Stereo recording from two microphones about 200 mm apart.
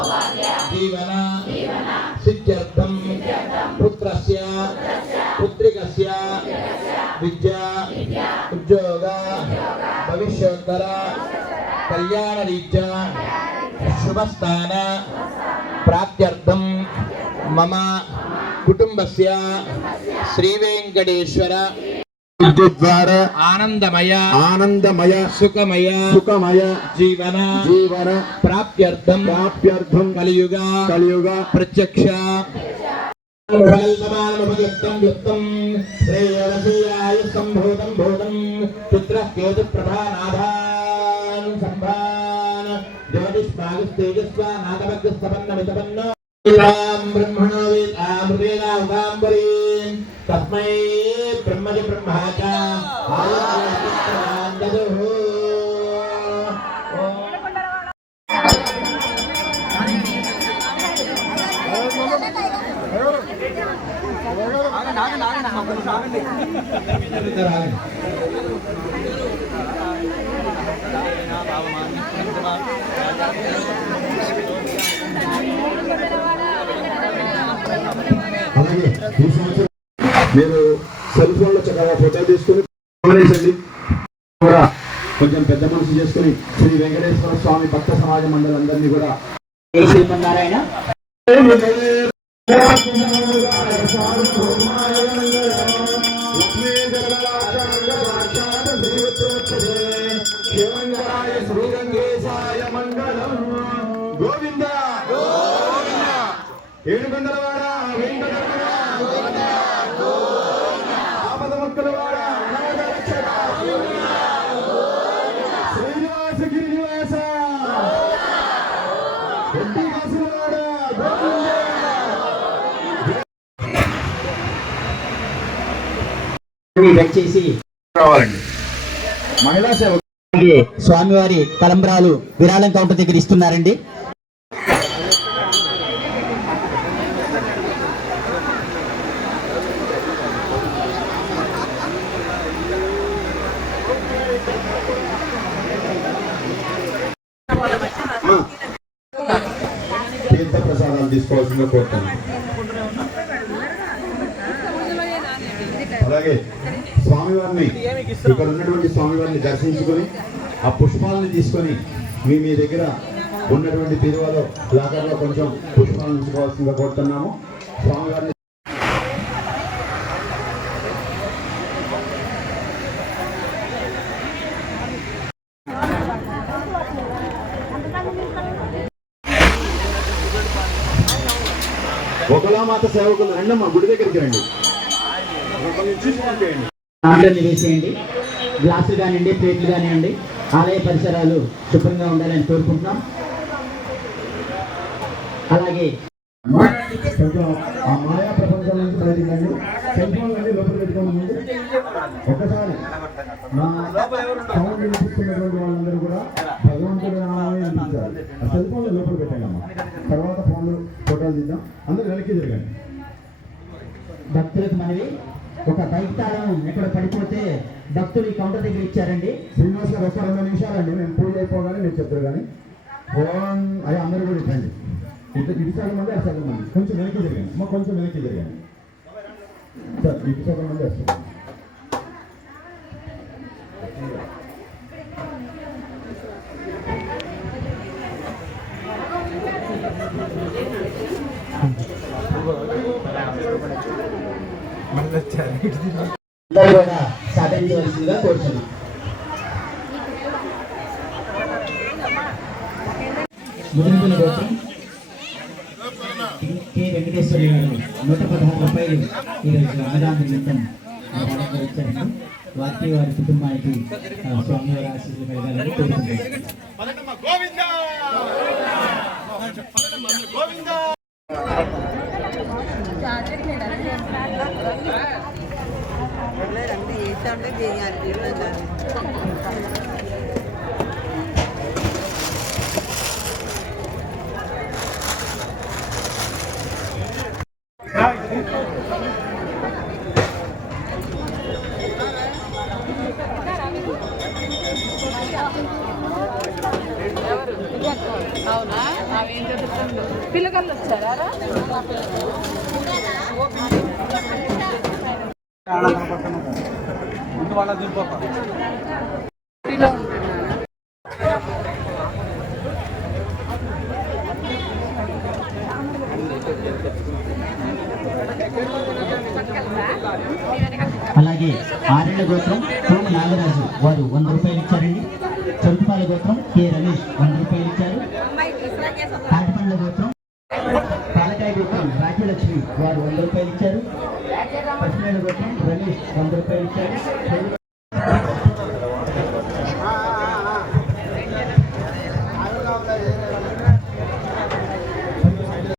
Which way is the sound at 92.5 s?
Centre (ahead or behind).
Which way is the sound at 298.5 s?
25° right (ahead or behind).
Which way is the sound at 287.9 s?
Centre (ahead or behind).